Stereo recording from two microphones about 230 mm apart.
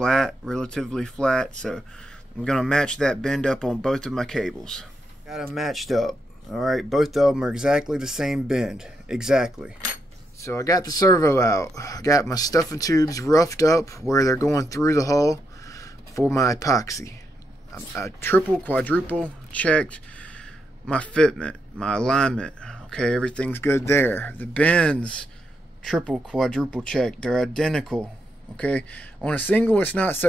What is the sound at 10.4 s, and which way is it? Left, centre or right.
Speech, centre.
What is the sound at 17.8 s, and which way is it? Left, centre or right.
Speech, centre.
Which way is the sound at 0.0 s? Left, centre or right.
Centre.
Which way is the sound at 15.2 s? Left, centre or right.
Centre.